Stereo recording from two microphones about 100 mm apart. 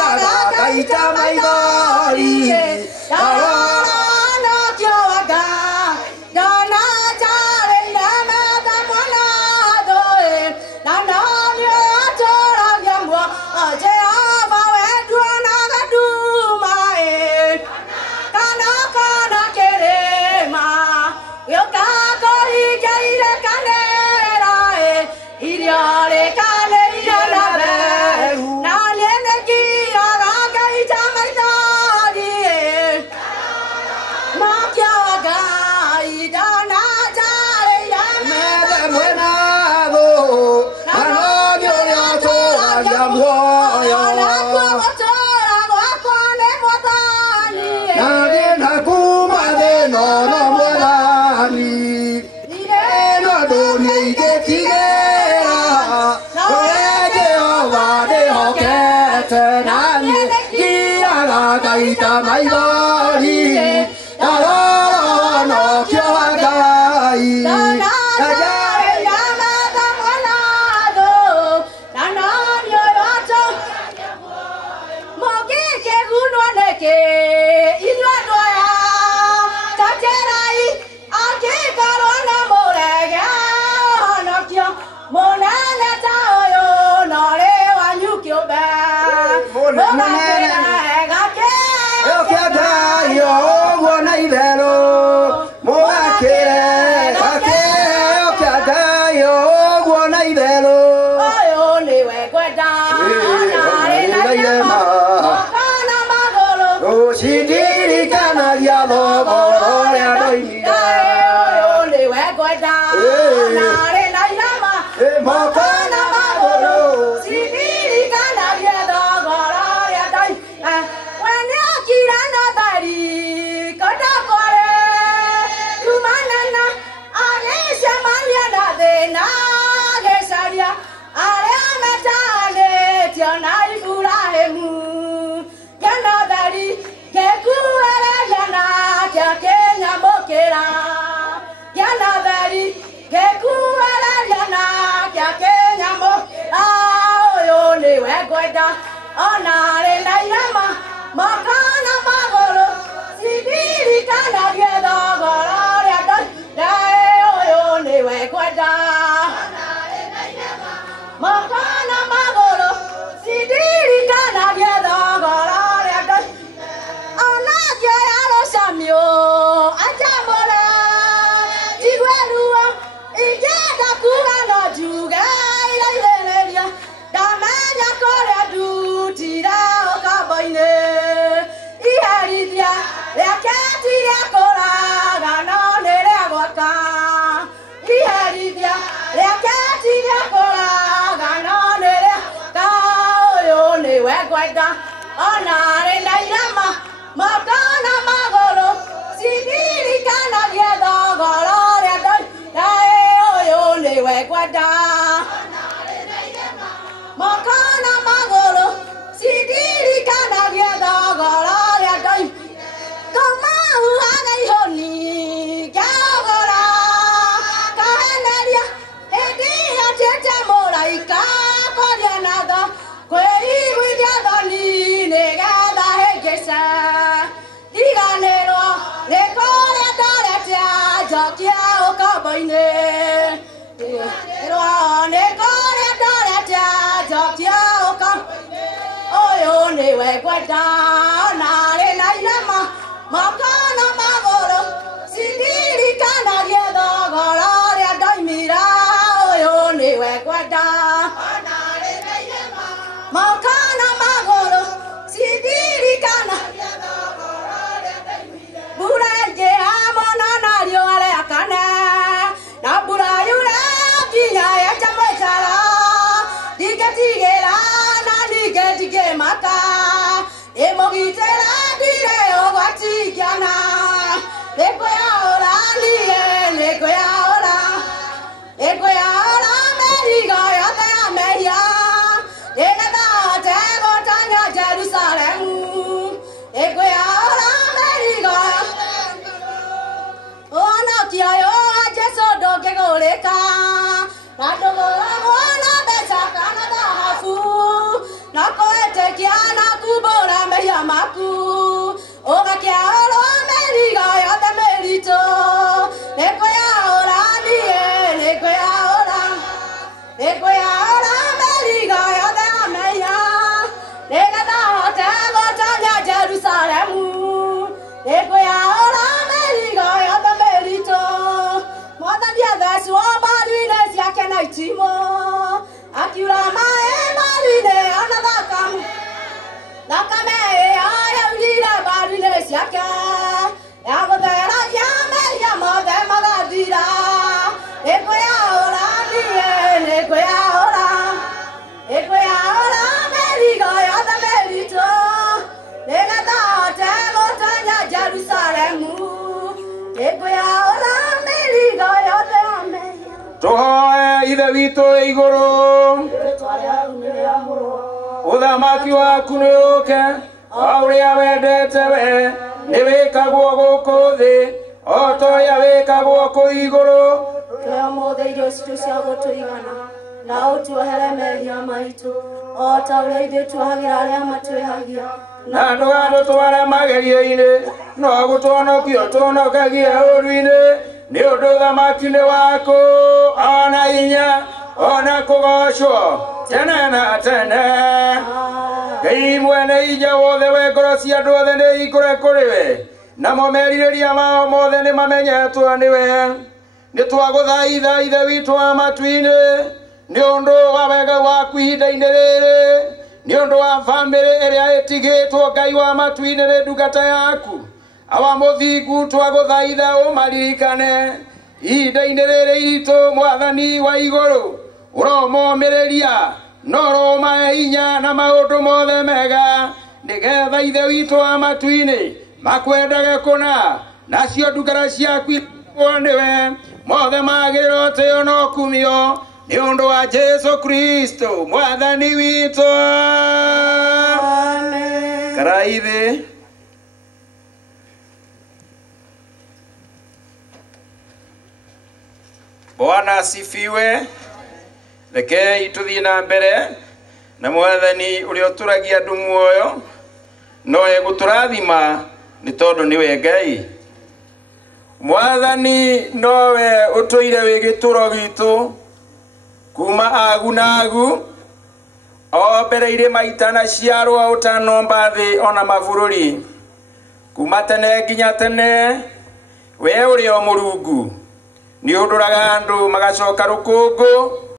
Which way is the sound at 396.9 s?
35° right (ahead or behind).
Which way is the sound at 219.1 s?
45° left (ahead or behind).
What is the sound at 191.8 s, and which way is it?
Female singing, 20° right (ahead or behind).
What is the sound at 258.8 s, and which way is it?
Singing, 25° left (ahead or behind).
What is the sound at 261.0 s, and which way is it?
Music, 25° left (ahead or behind).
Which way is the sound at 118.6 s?
15° right (ahead or behind).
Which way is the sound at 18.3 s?
25° left (ahead or behind).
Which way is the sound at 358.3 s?
20° right (ahead or behind).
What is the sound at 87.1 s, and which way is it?
Singing, 20° right (ahead or behind).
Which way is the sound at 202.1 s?
65° left (ahead or behind).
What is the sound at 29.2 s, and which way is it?
Child singing, 20° left (ahead or behind).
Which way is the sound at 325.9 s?
30° right (ahead or behind).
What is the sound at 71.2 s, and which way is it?
Music, 5° right (ahead or behind).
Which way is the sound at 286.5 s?
45° left (ahead or behind).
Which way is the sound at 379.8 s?
25° right (ahead or behind).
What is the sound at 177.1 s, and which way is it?
Music, 35° right (ahead or behind).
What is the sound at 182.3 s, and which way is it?
Child singing, 20° right (ahead or behind).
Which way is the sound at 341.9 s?
20° right (ahead or behind).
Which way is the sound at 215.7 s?
45° left (ahead or behind).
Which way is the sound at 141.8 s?
15° right (ahead or behind).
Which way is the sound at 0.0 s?
40° left (ahead or behind).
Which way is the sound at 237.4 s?
45° left (ahead or behind).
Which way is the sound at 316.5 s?
15° right (ahead or behind).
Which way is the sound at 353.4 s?
25° right (ahead or behind).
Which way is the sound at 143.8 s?
20° right (ahead or behind).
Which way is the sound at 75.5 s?
55° left (ahead or behind).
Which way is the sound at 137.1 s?
15° right (ahead or behind).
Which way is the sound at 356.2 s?
20° right (ahead or behind).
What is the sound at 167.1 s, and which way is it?
Child singing, 35° right (ahead or behind).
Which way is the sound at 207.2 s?
45° left (ahead or behind).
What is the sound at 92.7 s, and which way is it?
Music, 20° right (ahead or behind).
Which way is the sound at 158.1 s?
5° right (ahead or behind).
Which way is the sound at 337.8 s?
25° right (ahead or behind).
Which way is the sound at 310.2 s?
35° left (ahead or behind).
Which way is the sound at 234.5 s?
45° left (ahead or behind).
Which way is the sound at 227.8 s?
50° left (ahead or behind).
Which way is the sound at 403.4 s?
50° right (ahead or behind).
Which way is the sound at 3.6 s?
30° left (ahead or behind).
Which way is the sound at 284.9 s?
50° left (ahead or behind).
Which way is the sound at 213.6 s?
45° left (ahead or behind).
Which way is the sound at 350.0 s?
20° right (ahead or behind).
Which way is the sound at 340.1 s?
20° right (ahead or behind).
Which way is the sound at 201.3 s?
60° left (ahead or behind).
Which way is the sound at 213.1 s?
45° left (ahead or behind).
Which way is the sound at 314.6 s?
15° left (ahead or behind).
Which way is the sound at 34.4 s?
40° left (ahead or behind).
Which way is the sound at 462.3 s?
25° left (ahead or behind).